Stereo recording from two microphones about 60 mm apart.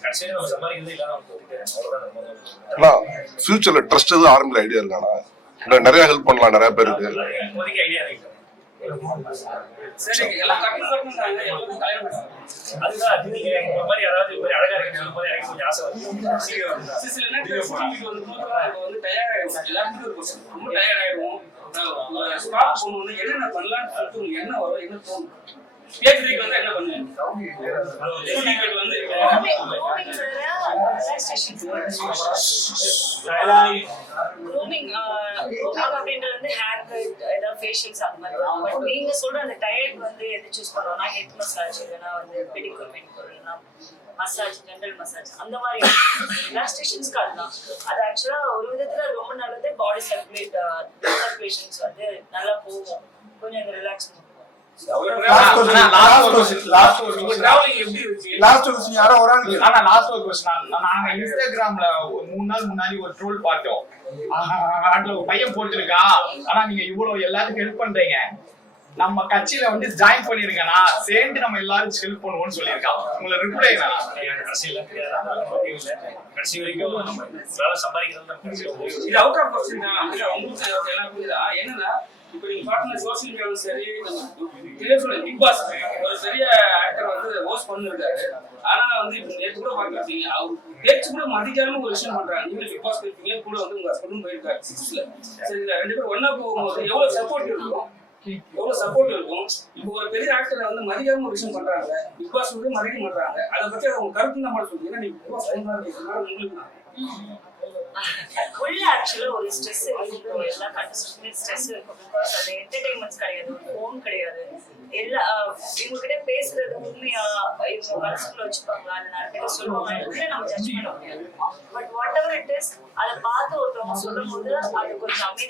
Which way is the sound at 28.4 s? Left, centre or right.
Right.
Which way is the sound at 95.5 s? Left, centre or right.
Right.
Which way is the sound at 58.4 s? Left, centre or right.
Left.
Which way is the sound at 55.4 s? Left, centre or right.
Left.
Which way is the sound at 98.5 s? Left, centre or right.
Right.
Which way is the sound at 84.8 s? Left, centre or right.
Right.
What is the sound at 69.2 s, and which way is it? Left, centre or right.
A man's voice, centre.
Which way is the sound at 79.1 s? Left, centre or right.
Right.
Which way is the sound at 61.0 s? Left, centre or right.
Centre.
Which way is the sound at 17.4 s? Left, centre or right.
Centre.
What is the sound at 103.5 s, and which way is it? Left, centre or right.
A man's voice, right.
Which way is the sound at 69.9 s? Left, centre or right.
Left.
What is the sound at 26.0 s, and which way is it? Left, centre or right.
A man's voice, right.